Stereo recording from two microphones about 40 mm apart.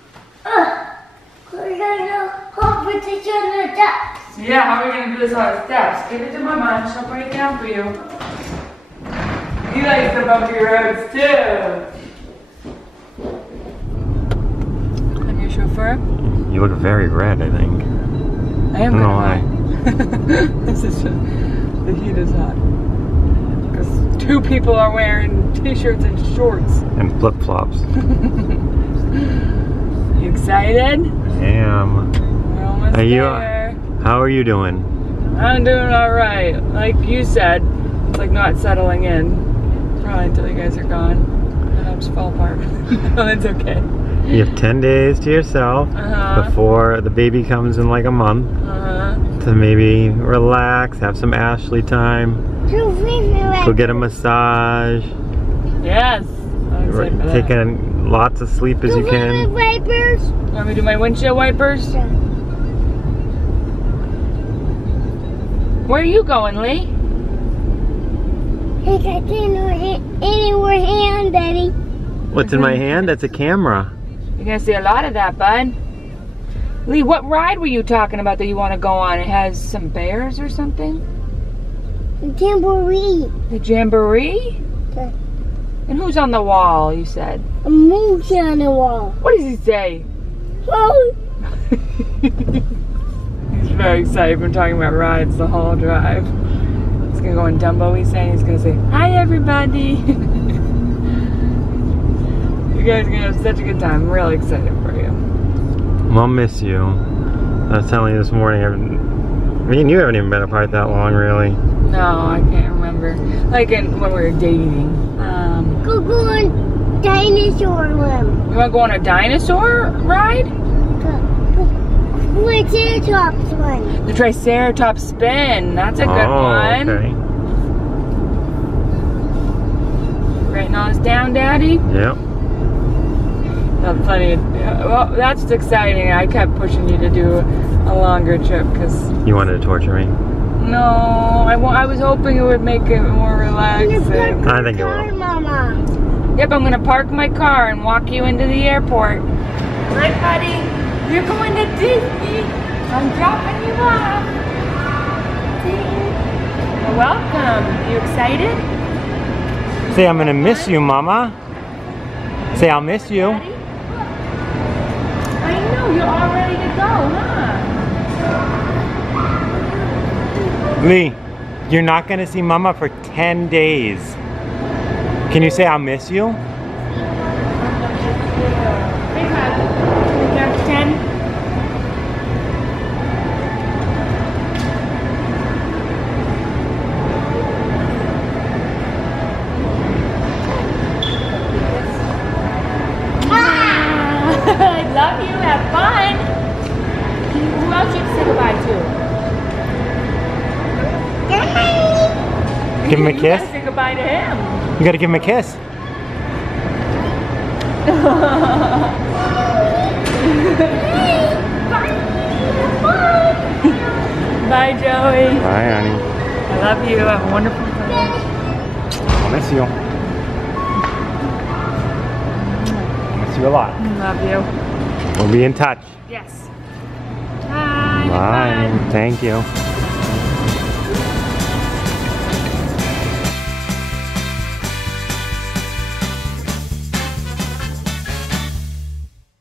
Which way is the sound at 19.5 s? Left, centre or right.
Centre.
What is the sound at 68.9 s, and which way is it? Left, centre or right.
Child singing, centre.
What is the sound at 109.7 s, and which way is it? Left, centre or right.
Speech, centre.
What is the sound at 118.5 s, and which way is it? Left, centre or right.
Speech, centre.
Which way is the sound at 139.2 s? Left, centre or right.
Centre.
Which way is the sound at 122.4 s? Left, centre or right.
Right.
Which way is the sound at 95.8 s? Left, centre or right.
Centre.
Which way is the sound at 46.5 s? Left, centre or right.
Centre.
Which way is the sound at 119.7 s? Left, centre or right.
Centre.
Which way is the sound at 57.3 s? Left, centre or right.
Centre.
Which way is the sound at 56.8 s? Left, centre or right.
Centre.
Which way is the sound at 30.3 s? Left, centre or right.
Centre.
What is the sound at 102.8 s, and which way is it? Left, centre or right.
Speech, centre.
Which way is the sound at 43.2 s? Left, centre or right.
Centre.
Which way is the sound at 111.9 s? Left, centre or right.
Centre.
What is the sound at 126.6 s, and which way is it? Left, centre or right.
Speech, centre.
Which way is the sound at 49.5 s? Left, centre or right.
Centre.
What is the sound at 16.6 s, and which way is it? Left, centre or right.
Speech, right.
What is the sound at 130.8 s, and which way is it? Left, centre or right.
Speech, centre.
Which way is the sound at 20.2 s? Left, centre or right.
Centre.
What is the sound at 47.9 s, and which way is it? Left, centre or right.
Speech, centre.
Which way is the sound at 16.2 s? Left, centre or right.
Right.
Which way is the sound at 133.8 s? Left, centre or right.
Centre.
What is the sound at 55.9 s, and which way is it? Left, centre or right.
Speech, centre.